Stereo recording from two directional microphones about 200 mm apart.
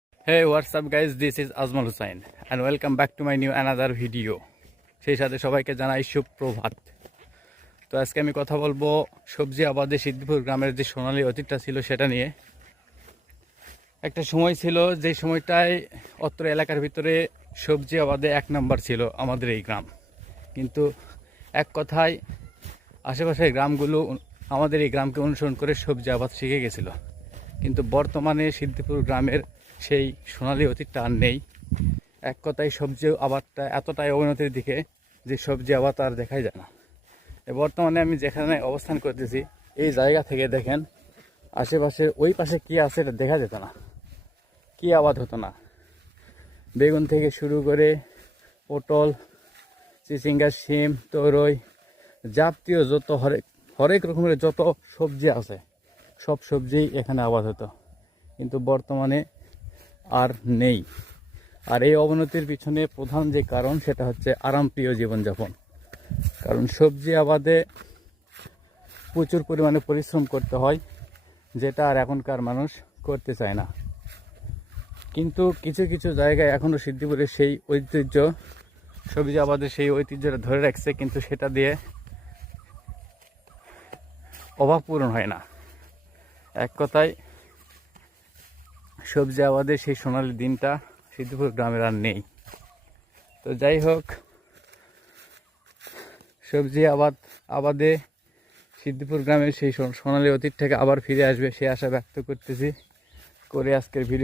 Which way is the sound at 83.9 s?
45° right (ahead or behind).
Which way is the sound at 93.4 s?
15° left (ahead or behind).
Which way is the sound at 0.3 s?
10° left (ahead or behind).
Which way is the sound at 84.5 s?
10° left (ahead or behind).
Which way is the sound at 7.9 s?
10° left (ahead or behind).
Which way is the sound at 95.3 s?
60° right (ahead or behind).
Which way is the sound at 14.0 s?
10° left (ahead or behind).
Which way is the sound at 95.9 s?
10° left (ahead or behind).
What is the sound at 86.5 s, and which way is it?
Speech, 10° left (ahead or behind).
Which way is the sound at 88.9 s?
10° left (ahead or behind).